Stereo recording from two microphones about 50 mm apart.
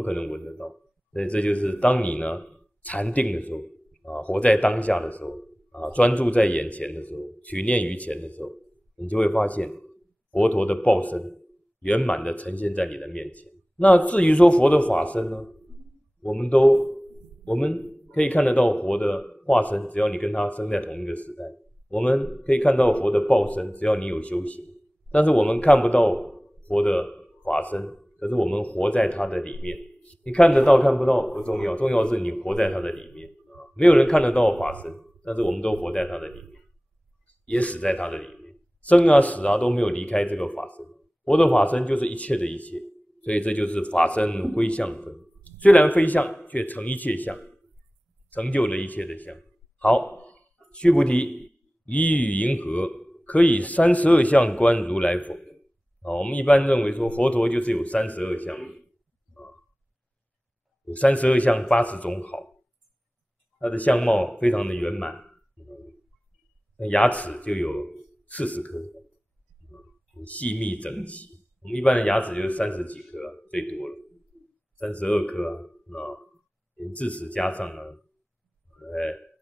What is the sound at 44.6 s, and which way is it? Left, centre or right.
A man's voice, left.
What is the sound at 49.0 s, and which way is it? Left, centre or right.
A man's voice, centre.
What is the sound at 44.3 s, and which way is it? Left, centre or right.
Speech, centre.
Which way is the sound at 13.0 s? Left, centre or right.
Centre.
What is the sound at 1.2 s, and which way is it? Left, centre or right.
A man's voice, left.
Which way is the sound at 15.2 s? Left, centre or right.
Centre.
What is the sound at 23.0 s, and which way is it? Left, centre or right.
A man's voice, centre.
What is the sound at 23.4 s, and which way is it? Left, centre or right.
A man's voice, left.